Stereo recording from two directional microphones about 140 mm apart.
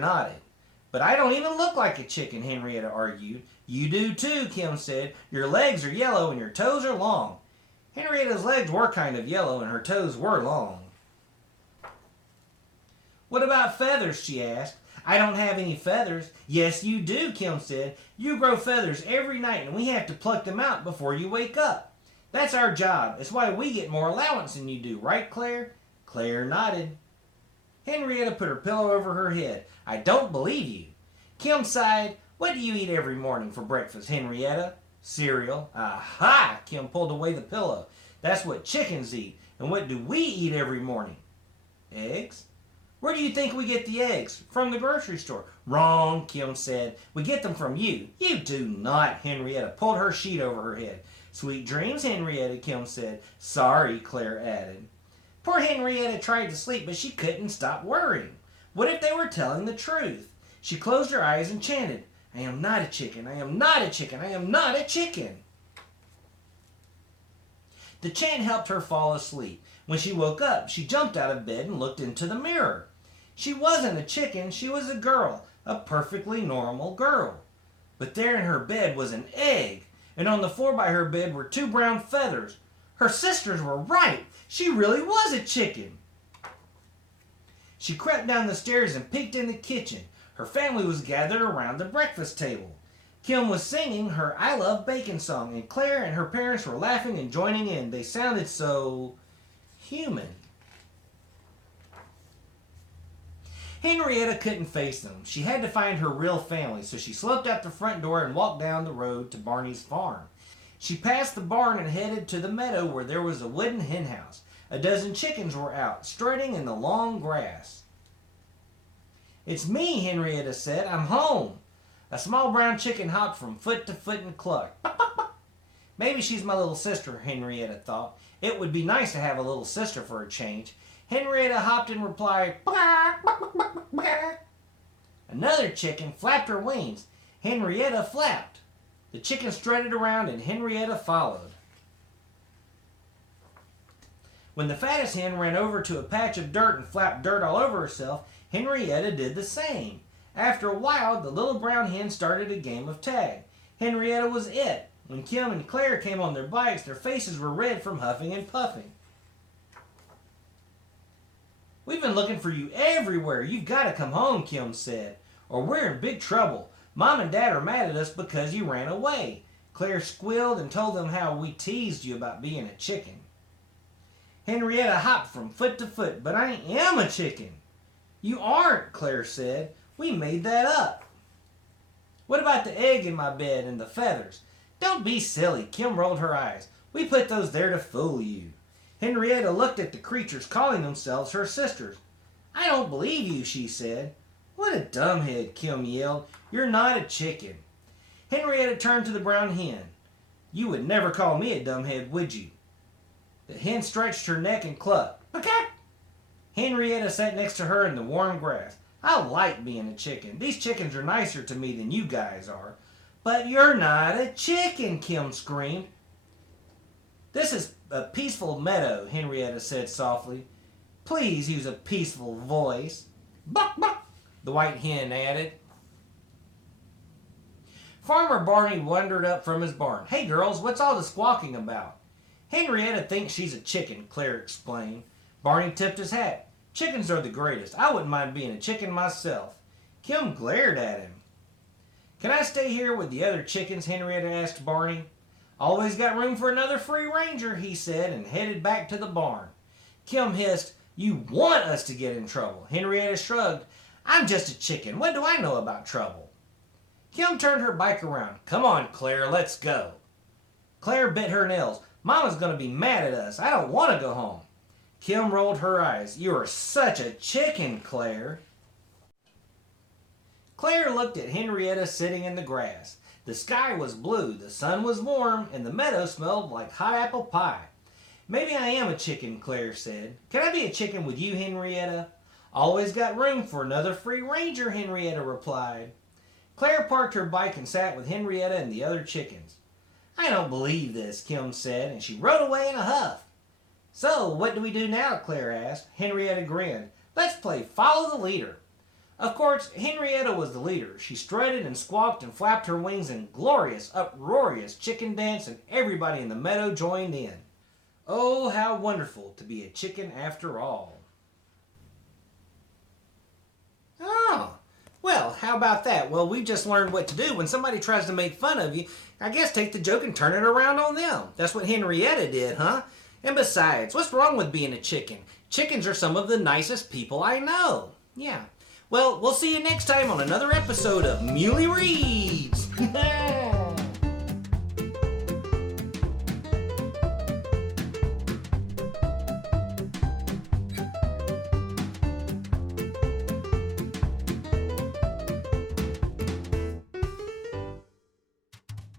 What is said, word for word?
nodded. But I don't even look like a chicken, Henrietta argued. You do too, Kim said. Your legs are yellow and your toes are long. Henrietta's legs were kind of yellow and her toes were long. What about feathers, she asked. I don't have any feathers. Yes, you do, Kim said. You grow feathers every night and we have to pluck them out before you wake up. That's our job. It's why we get more allowance than you do, right, Claire? Claire nodded. Henrietta put her pillow over her head. I don't believe you. Kim sighed. What do you eat every morning for breakfast, Henrietta? Cereal. Aha! Kim pulled away the pillow. That's what chickens eat. And what do we eat every morning? Eggs. Where do you think we get the eggs? From the grocery store. Wrong, Kim said. We get them from you. You do not, Henrietta pulled her sheet over her head. Sweet dreams, Henrietta, Kim said. Sorry, Claire added. Poor Henrietta tried to sleep, but she couldn't stop worrying. What if they were telling the truth? She closed her eyes and chanted, I am not a chicken, I am not a chicken, I am not a chicken. The chant helped her fall asleep. When she woke up, she jumped out of bed and looked into the mirror. She wasn't a chicken, she was a girl, a perfectly normal girl. But there in her bed was an egg, and on the floor by her bed were two brown feathers. Her sisters were right. She really was a chicken. She crept down the stairs and peeked in the kitchen. Her family was gathered around the breakfast table. Kim was singing her I Love Bacon song, and Claire and her parents were laughing and joining in. They sounded so human. Henrietta couldn't face them. She had to find her real family, so she slipped out the front door and walked down the road to Barney's farm. She passed the barn and headed to the meadow where there was a wooden hen house. A dozen chickens were out, strutting in the long grass. It's me, Henrietta said. I'm home. A small brown chicken hopped from foot to foot and clucked. Maybe she's my little sister, Henrietta thought. It would be nice to have a little sister for a change. Henrietta hopped and replied, Another chicken flapped her wings. Henrietta flapped. The chicken strutted around and Henrietta followed. When the fattest hen ran over to a patch of dirt and flapped dirt all over herself, Henrietta did the same. After a while, the little brown hen started a game of tag. Henrietta was it. When Kim and Claire came on their bikes, their faces were red from huffing and puffing. We've been looking for you everywhere. You've got to come home, Kim said, or we're in big trouble. Mom and Dad are mad at us because you ran away. Claire squealed and told them how we teased you about being a chicken. Henrietta hopped from foot to foot, but I am a chicken. You aren't, Claire said. We made that up. What about the egg in my bed and the feathers? Don't be silly. Kim rolled her eyes. We put those there to fool you. Henrietta looked at the creatures calling themselves her sisters. I don't believe you, she said. What a dumbhead, Kim yelled. You're not a chicken. Henrietta turned to the brown hen. You would never call me a dumbhead, would you? The hen stretched her neck and clucked. Pacack! Henrietta sat next to her in the warm grass. I like being a chicken. These chickens are nicer to me than you guys are. But you're not a chicken, Kim screamed. This is a peaceful meadow, Henrietta said softly. Please use a peaceful voice. Buck, buck, the white hen added. Farmer Barney wandered up from his barn. Hey girls, what's all the squawking about? Henrietta thinks she's a chicken, Claire explained. Barney tipped his hat. Chickens are the greatest. I wouldn't mind being a chicken myself. Kim glared at him. Can I stay here with the other chickens? Henrietta asked Barney. Always got room for another free ranger, he said, and headed back to the barn. Kim hissed, You want us to get in trouble. Henrietta shrugged. I'm just a chicken. What do I know about trouble? Kim turned her bike around. Come on, Claire, let's go. Claire bit her nails. Mama's going to be mad at us. I don't want to go home. Kim rolled her eyes. You are such a chicken, Claire. Claire looked at Henrietta sitting in the grass. The sky was blue, the sun was warm, and the meadow smelled like hot apple pie. Maybe I am a chicken, Claire said. Can I be a chicken with you, Henrietta? Always got room for another free ranger, Henrietta replied. Claire parked her bike and sat with Henrietta and the other chickens. I don't believe this, Kim said, and she rode away in a huff. So, what do we do now, Claire asked. Henrietta grinned. Let's play Follow the Leader. Of course, Henrietta was the leader. She strutted and squawked and flapped her wings in glorious, uproarious chicken dance, and everybody in the meadow joined in. Oh, how wonderful to be a chicken after all. Oh, well, how about that? Well, we just learned what to do when somebody tries to make fun of you. I guess take the joke and turn it around on them. That's what Henrietta did, huh? And besides, what's wrong with being a chicken? Chickens are some of the nicest people I know. Yeah. Well, we'll see you next time on another episode of Muley Reads.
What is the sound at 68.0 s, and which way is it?
Speech, 25° left (ahead or behind).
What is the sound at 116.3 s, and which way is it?
Speech, 25° left (ahead or behind).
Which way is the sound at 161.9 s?
30° left (ahead or behind).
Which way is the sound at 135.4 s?
30° left (ahead or behind).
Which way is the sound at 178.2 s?
30° left (ahead or behind).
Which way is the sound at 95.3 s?
30° left (ahead or behind).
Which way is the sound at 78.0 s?
30° left (ahead or behind).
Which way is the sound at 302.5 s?
30° left (ahead or behind).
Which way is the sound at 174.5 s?
25° left (ahead or behind).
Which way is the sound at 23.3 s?
30° left (ahead or behind).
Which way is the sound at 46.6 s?
25° left (ahead or behind).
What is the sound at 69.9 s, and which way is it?
Speech, 25° left (ahead or behind).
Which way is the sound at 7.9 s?
25° left (ahead or behind).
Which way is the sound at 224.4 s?
25° left (ahead or behind).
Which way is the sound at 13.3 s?
30° left (ahead or behind).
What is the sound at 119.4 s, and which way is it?
Speech, 30° left (ahead or behind).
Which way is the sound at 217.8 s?
30° left (ahead or behind).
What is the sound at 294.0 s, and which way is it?
Speech, 30° left (ahead or behind).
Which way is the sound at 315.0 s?
25° left (ahead or behind).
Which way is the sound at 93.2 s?
25° left (ahead or behind).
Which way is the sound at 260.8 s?
25° left (ahead or behind).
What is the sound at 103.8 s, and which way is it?
Speech, 25° left (ahead or behind).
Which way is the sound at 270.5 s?
30° left (ahead or behind).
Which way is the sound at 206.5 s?
25° left (ahead or behind).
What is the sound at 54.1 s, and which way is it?
Speech, 25° left (ahead or behind).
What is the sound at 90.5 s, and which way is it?
Speech, 30° left (ahead or behind).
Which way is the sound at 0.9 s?
25° left (ahead or behind).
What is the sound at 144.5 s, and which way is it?
Speech, 30° left (ahead or behind).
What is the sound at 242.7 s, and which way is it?
Speech, 30° left (ahead or behind).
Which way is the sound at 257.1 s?
25° left (ahead or behind).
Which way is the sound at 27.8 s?
30° left (ahead or behind).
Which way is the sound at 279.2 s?
30° left (ahead or behind).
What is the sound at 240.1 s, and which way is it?
Speech, 30° left (ahead or behind).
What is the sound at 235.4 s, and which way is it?
Speech, 30° left (ahead or behind).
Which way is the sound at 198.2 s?
25° left (ahead or behind).